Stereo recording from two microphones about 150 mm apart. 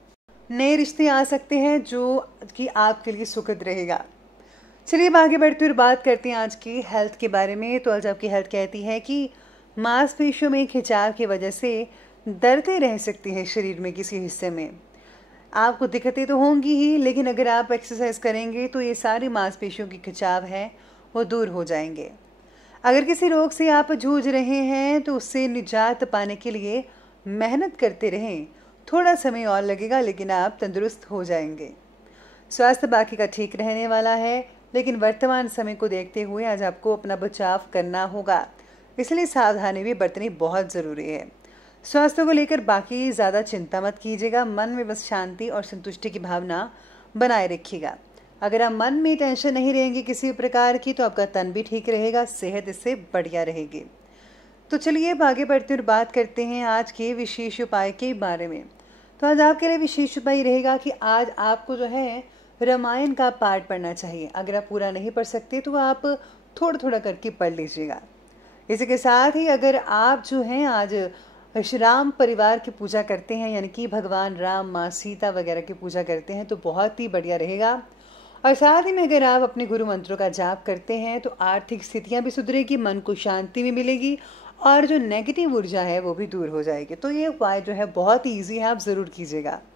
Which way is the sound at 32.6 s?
10° left (ahead or behind).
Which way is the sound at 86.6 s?
Centre (ahead or behind).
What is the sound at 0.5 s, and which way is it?
A woman's voice, centre (ahead or behind).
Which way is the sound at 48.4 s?
15° left (ahead or behind).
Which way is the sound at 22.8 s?
10° left (ahead or behind).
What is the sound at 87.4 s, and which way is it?
A woman's voice, 15° left (ahead or behind).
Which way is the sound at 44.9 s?
10° left (ahead or behind).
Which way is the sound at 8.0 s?
5° left (ahead or behind).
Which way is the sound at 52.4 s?
5° right (ahead or behind).